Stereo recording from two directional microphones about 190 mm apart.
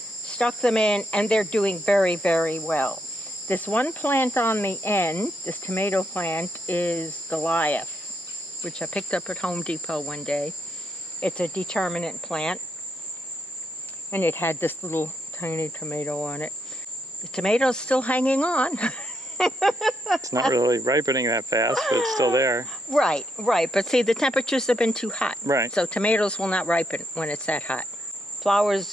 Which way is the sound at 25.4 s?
15° right (ahead or behind).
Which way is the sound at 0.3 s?
5° left (ahead or behind).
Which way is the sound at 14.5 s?
10° left (ahead or behind).